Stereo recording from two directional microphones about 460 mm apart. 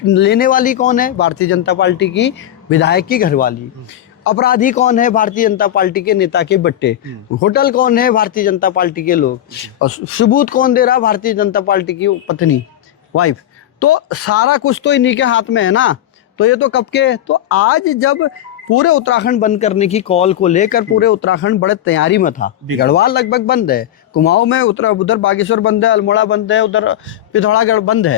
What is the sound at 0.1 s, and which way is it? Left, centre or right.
A man's voice, left.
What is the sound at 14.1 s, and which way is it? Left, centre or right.
Speech, left.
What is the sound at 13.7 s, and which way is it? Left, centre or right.
A woman's voice, left.